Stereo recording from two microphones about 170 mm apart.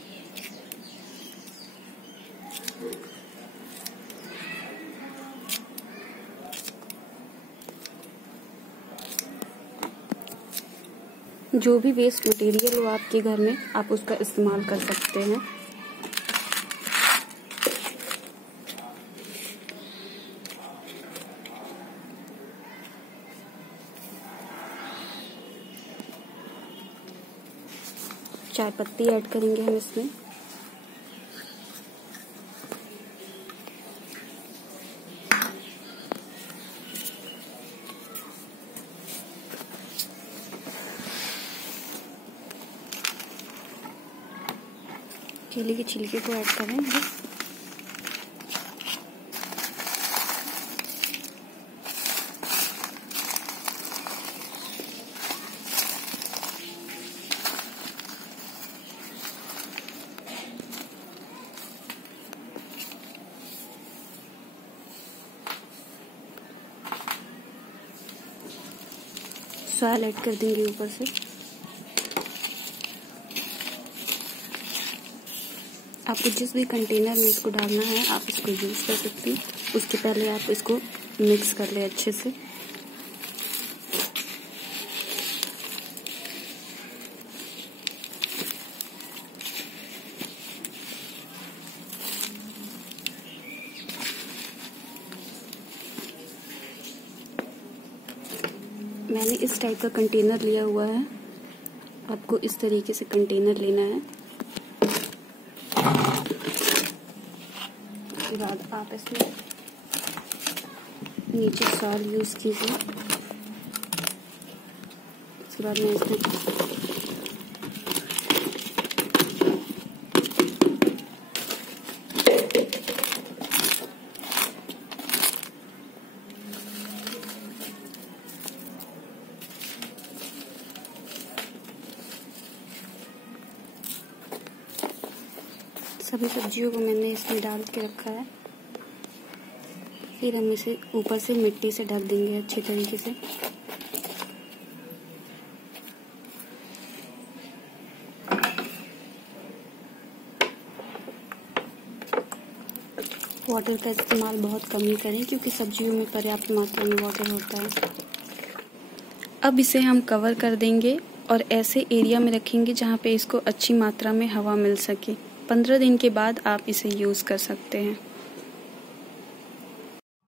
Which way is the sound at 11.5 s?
30° right (ahead or behind).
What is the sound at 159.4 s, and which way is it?
A woman's voice, centre (ahead or behind).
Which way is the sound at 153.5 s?
20° right (ahead or behind).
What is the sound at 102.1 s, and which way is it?
Speech, 25° right (ahead or behind).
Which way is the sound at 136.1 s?
20° right (ahead or behind).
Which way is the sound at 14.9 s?
Centre (ahead or behind).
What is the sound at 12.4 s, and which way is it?
A child's voice, 20° right (ahead or behind).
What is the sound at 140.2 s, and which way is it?
Speech, 20° right (ahead or behind).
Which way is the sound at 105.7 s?
Centre (ahead or behind).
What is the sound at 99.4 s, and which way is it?
Speech, 20° right (ahead or behind).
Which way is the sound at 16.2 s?
Centre (ahead or behind).